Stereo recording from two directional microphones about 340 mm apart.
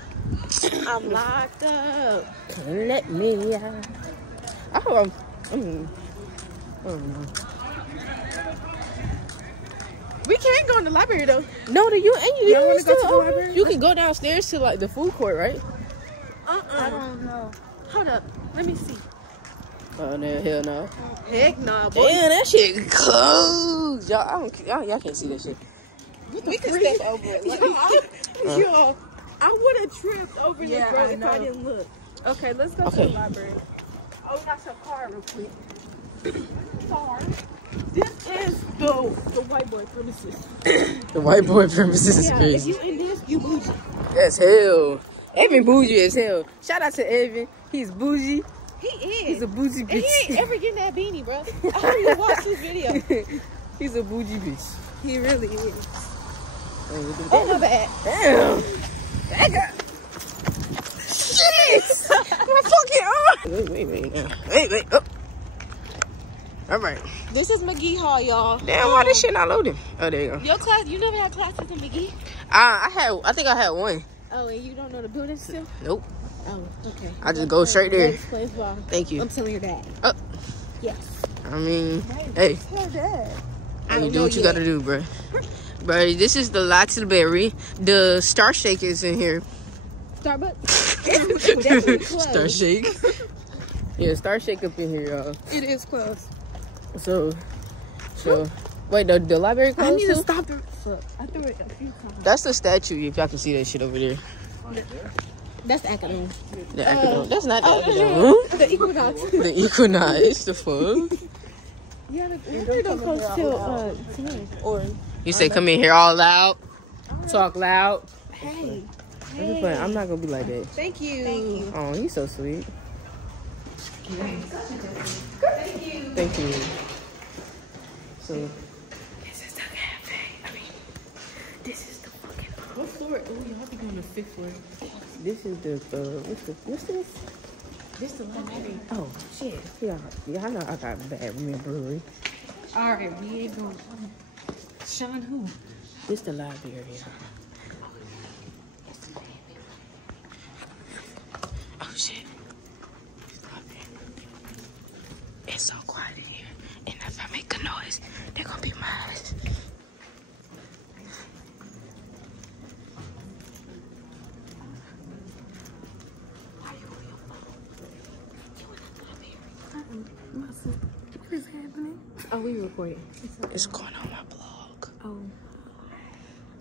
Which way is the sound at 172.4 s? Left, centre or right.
Centre.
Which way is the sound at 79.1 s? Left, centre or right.
Left.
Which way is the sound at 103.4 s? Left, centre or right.
Right.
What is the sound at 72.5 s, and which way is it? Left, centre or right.
Speech, centre.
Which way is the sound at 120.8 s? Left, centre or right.
Right.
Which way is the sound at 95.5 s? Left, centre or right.
Left.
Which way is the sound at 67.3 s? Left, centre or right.
Centre.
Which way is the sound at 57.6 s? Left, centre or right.
Right.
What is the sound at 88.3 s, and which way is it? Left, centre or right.
Speech, centre.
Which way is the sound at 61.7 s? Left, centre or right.
Centre.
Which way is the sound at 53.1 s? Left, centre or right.
Centre.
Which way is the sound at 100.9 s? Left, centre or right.
Left.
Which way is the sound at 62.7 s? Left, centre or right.
Centre.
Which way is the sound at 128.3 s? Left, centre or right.
Centre.